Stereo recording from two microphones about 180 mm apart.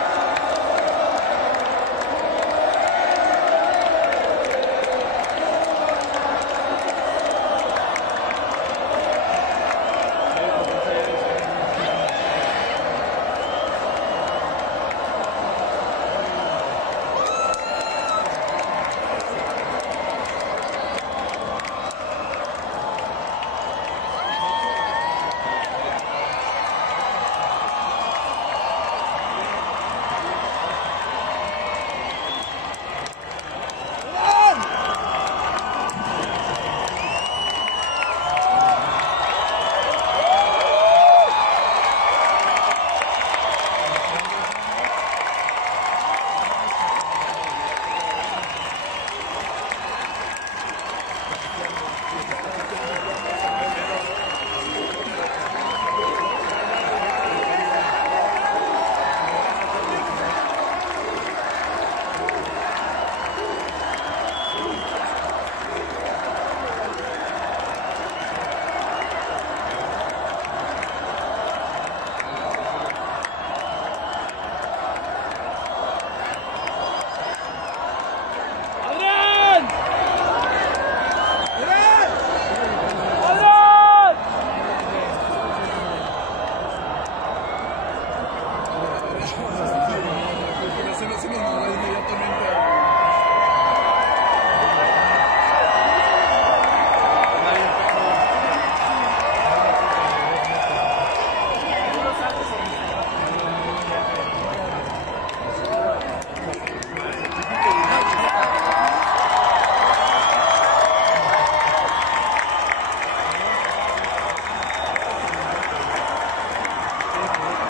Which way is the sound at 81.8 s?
55° right (ahead or behind).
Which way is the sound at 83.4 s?
25° right (ahead or behind).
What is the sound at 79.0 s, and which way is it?
Run, 35° right (ahead or behind).